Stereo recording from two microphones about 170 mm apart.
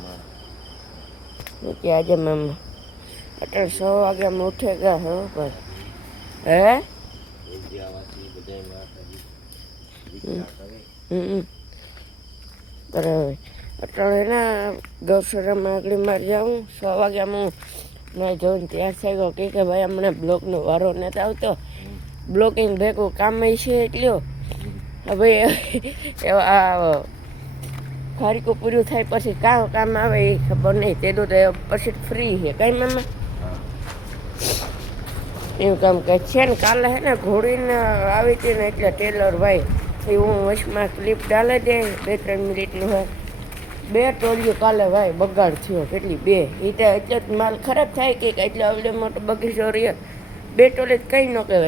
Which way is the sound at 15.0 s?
35° right (ahead or behind).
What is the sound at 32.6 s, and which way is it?
Speech, 40° right (ahead or behind).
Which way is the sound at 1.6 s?
20° left (ahead or behind).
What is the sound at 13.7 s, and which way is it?
Cricket, 25° right (ahead or behind).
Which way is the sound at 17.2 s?
30° right (ahead or behind).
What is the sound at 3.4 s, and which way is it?
Speech, 35° right (ahead or behind).